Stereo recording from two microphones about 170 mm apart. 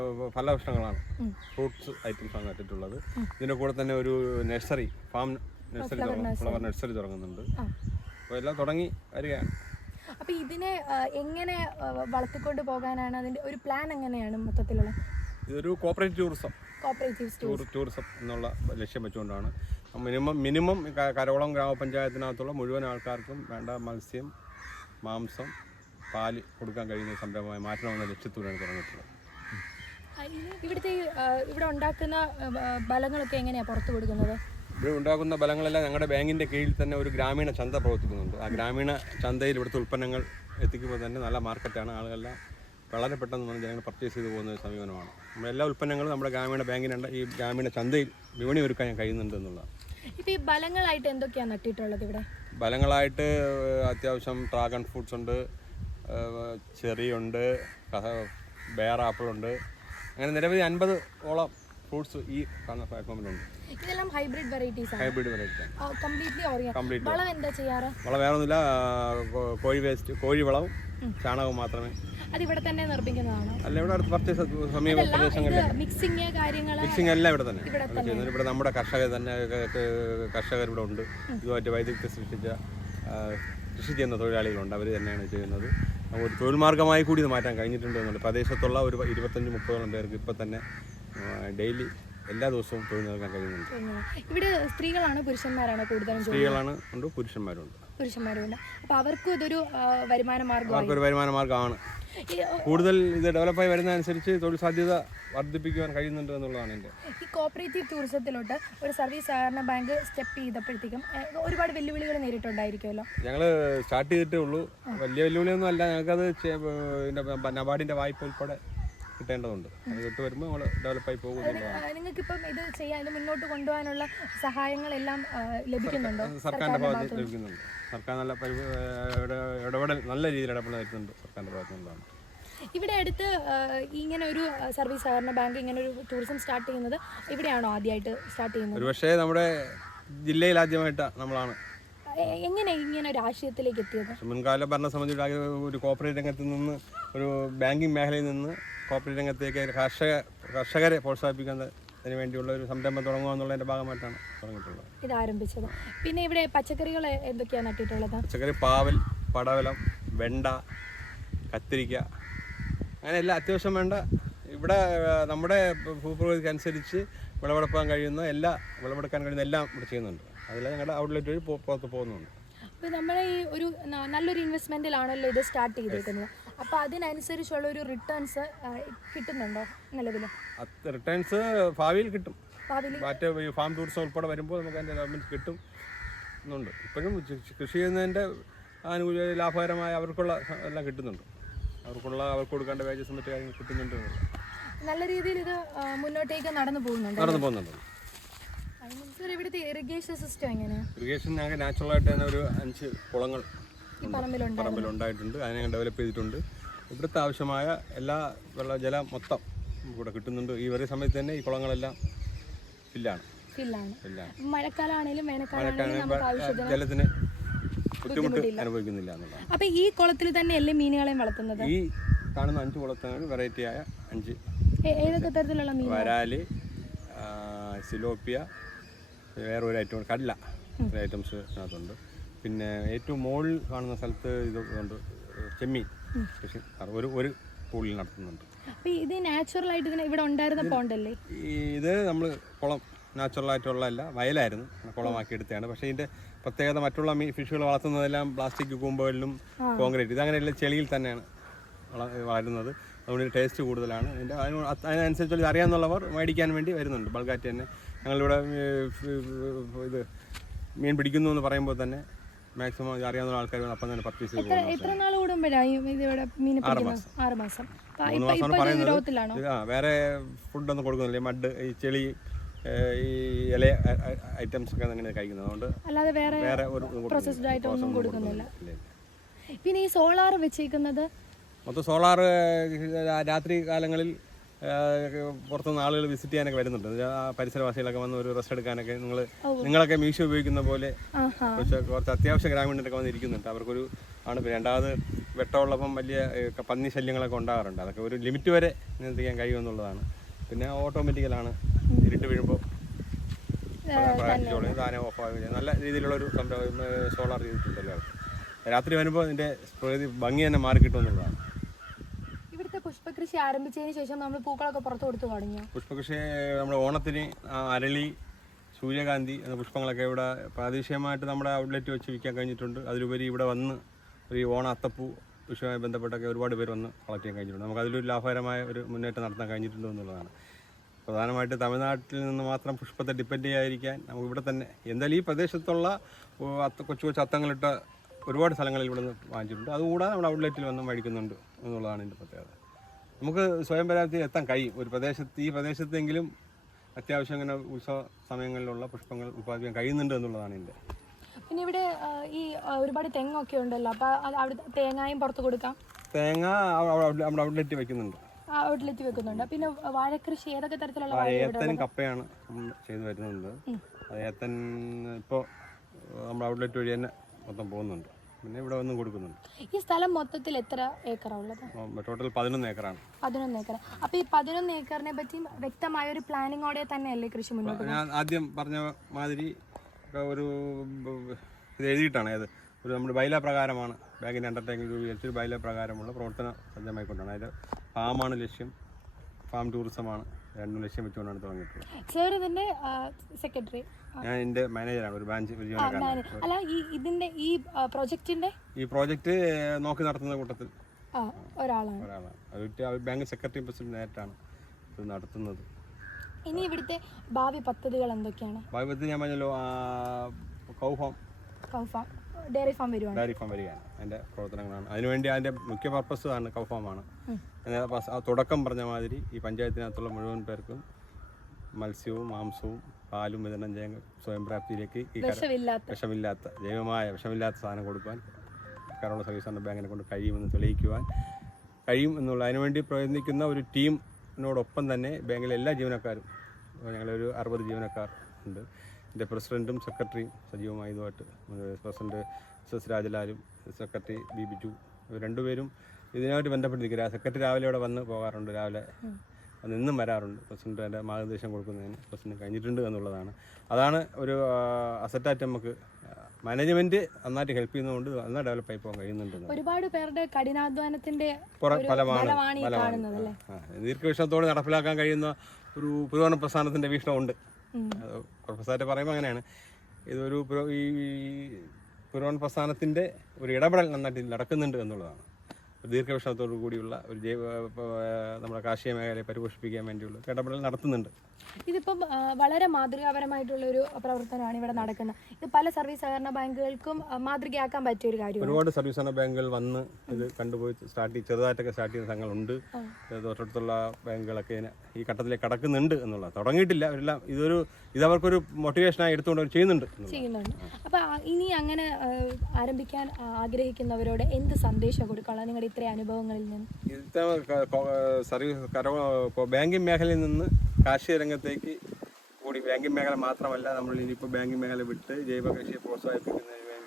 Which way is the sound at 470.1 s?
Centre (ahead or behind).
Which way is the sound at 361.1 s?
5° left (ahead or behind).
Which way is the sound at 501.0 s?
45° left (ahead or behind).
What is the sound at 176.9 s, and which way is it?
A woman's voice, 20° left (ahead or behind).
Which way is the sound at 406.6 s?
35° left (ahead or behind).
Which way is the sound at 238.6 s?
45° left (ahead or behind).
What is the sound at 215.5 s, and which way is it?
Speech, centre (ahead or behind).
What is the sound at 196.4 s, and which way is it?
Speech, 20° left (ahead or behind).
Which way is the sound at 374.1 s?
30° left (ahead or behind).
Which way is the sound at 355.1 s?
35° left (ahead or behind).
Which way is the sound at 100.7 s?
5° left (ahead or behind).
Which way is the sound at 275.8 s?
50° left (ahead or behind).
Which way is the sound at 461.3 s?
5° left (ahead or behind).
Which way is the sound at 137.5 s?
40° left (ahead or behind).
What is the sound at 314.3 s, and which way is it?
Speech, 15° left (ahead or behind).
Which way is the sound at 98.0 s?
65° left (ahead or behind).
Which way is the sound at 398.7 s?
Centre (ahead or behind).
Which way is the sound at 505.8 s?
35° left (ahead or behind).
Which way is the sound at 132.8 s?
35° left (ahead or behind).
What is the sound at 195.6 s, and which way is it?
Speech, centre (ahead or behind).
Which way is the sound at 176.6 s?
Centre (ahead or behind).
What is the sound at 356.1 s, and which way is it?
Speech, centre (ahead or behind).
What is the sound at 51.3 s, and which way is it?
Speech, 40° left (ahead or behind).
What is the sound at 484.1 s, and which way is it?
Speech, 15° left (ahead or behind).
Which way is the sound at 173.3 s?
35° left (ahead or behind).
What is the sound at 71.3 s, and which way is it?
Speech, 5° left (ahead or behind).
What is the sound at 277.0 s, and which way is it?
Speech, 60° left (ahead or behind).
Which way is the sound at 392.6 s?
40° left (ahead or behind).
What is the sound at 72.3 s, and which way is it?
Speech, 45° left (ahead or behind).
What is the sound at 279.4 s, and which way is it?
Speech, 50° left (ahead or behind).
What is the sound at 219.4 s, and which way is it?
Speech, 50° left (ahead or behind).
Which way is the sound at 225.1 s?
50° left (ahead or behind).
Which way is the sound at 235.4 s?
5° left (ahead or behind).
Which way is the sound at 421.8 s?
5° left (ahead or behind).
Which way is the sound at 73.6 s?
Centre (ahead or behind).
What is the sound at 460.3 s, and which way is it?
Speech, 40° left (ahead or behind).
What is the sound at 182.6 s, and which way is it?
Speech, 15° left (ahead or behind).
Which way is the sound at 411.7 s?
Centre (ahead or behind).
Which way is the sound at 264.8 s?
50° left (ahead or behind).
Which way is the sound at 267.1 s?
60° left (ahead or behind).